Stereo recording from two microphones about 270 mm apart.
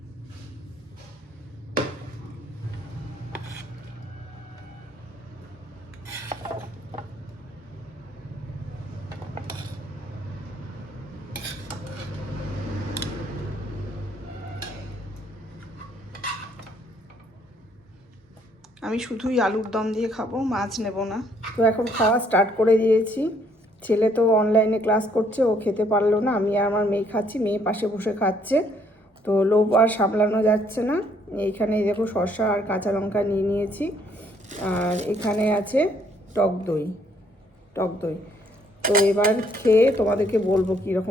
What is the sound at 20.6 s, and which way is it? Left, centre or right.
A woman's voice, centre.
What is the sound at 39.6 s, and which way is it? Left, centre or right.
A woman's voice, centre.